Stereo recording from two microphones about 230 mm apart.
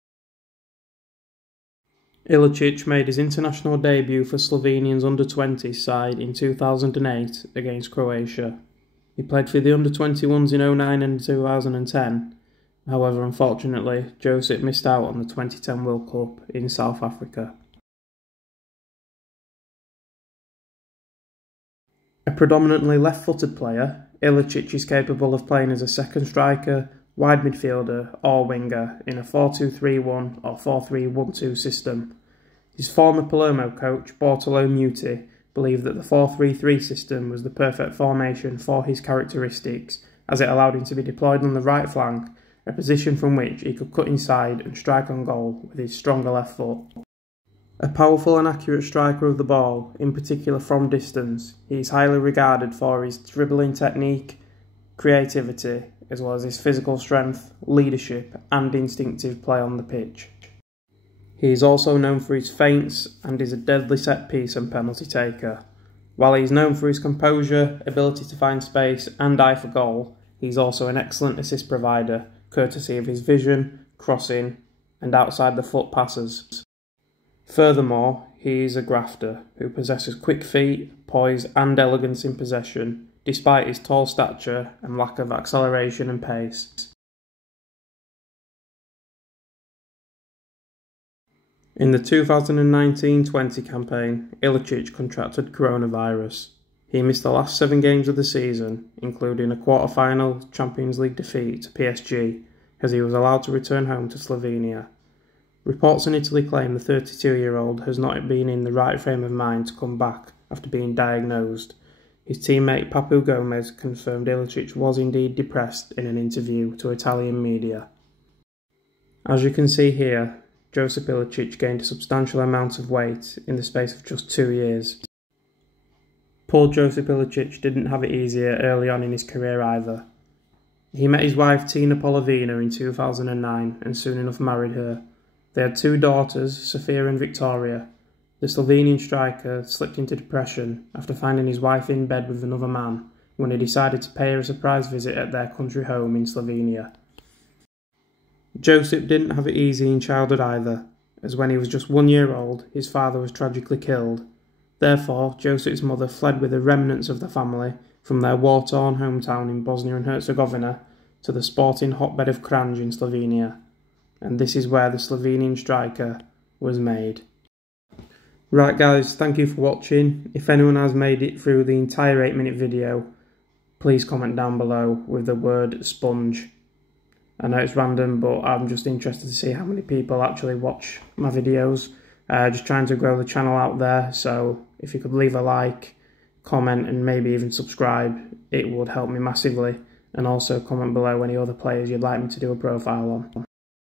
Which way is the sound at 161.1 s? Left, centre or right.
Centre.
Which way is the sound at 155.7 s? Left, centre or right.
Centre.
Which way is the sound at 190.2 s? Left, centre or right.
Centre.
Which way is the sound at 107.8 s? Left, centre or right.
Centre.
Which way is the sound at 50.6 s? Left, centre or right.
Centre.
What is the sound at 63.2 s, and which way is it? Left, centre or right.
Speech, centre.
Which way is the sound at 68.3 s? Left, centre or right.
Centre.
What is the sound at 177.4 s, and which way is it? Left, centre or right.
Speech, centre.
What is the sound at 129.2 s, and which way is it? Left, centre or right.
Speech, centre.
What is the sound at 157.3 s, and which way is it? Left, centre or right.
Speech, centre.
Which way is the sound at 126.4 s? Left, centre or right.
Centre.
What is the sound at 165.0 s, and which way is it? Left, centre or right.
Speech, centre.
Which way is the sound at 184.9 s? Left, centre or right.
Centre.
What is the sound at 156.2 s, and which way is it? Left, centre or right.
Speech, centre.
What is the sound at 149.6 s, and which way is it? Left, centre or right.
Speech, centre.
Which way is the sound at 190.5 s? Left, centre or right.
Centre.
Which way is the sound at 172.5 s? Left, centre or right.
Centre.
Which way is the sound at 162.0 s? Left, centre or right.
Centre.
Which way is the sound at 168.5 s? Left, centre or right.
Centre.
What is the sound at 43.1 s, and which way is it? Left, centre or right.
Speech, centre.